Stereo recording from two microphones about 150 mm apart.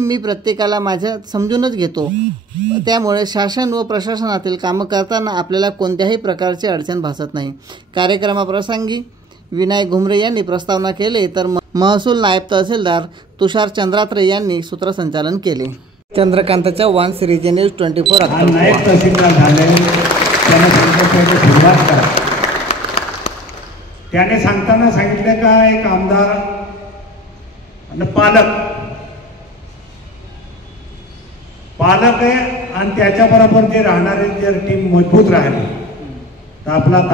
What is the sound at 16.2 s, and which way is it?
Speech, 40° right (ahead or behind).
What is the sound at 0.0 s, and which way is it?
Speech, 25° right (ahead or behind).